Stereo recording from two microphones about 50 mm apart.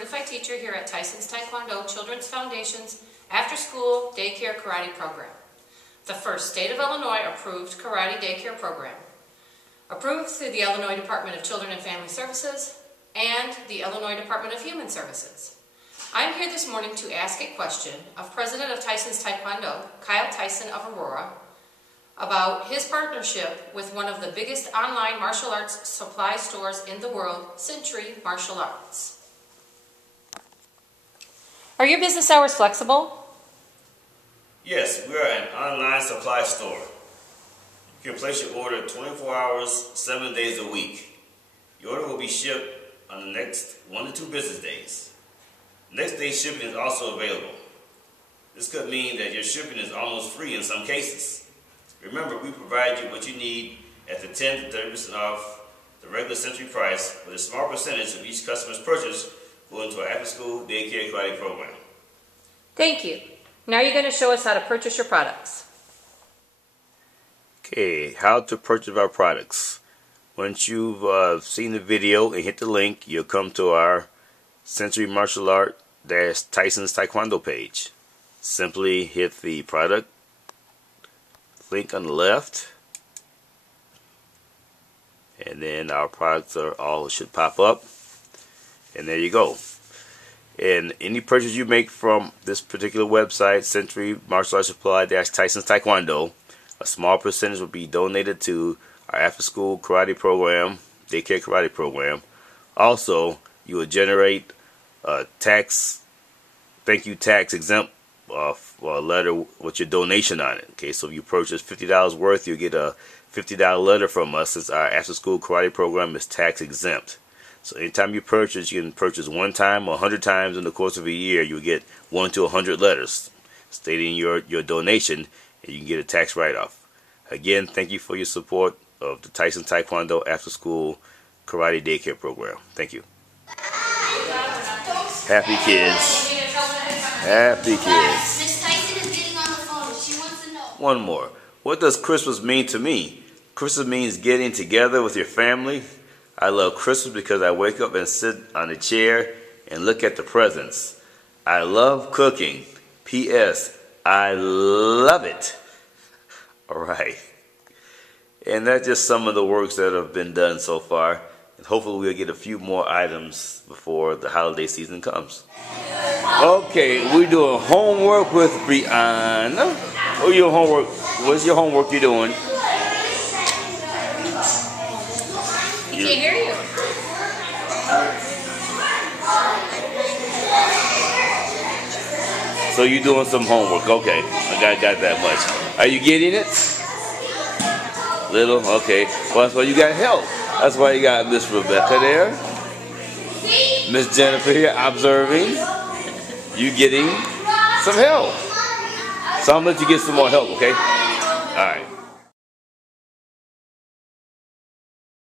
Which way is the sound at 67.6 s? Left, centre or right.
Centre.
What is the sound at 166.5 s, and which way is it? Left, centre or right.
A man's voice, centre.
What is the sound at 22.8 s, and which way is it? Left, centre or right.
A woman's voice, centre.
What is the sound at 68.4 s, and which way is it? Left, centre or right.
Speech, centre.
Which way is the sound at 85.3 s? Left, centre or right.
Centre.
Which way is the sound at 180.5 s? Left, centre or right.
Centre.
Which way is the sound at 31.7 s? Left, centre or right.
Centre.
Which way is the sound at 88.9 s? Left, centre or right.
Centre.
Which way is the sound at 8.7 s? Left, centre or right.
Centre.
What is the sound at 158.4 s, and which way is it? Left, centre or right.
A man's voice, centre.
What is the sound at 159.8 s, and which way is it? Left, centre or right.
A man's voice, centre.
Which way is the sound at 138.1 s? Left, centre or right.
Centre.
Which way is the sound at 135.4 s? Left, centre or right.
Centre.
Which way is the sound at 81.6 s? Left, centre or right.
Centre.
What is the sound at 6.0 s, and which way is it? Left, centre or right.
A woman's voice, centre.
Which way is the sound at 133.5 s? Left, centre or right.
Left.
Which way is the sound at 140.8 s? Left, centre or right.
Centre.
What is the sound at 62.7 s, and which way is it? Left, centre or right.
Speech, right.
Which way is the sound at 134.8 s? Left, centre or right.
Centre.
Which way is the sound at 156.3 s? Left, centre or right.
Centre.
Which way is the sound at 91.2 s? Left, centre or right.
Centre.